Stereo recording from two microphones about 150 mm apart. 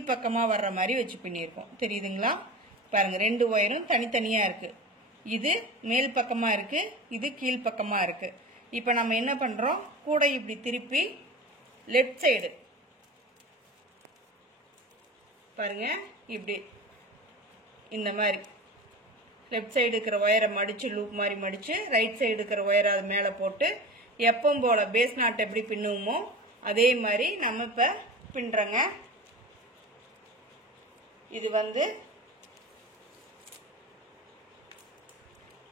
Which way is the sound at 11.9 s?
75° right (ahead or behind).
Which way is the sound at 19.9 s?
70° right (ahead or behind).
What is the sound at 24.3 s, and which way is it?
A woman's voice, 70° right (ahead or behind).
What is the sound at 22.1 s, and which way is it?
Speech, 65° right (ahead or behind).